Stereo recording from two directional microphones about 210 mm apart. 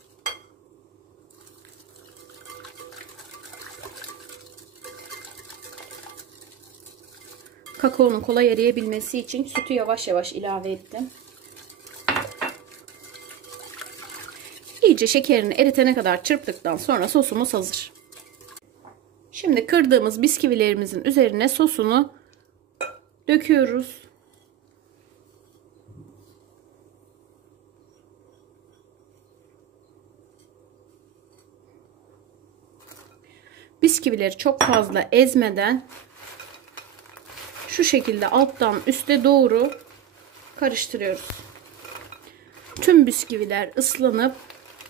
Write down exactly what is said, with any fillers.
Kakaonun kolay eriyebilmesi için sütü yavaş yavaş ilave ettim. İyice şekerini eritene kadar çırptıktan sonra sosumuz hazır. Şimdi kırdığımız bisküvilerimizin üzerine sosunu döküyoruz. Bisküvileri çok fazla ezmeden şu şekilde alttan üste doğru karıştırıyoruz. Tüm bisküviler ıslanıp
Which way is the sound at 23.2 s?
50° right (ahead or behind).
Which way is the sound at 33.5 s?
50° right (ahead or behind).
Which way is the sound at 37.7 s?
45° right (ahead or behind).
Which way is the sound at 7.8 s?
45° right (ahead or behind).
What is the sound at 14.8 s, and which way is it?
Speech, 45° right (ahead or behind).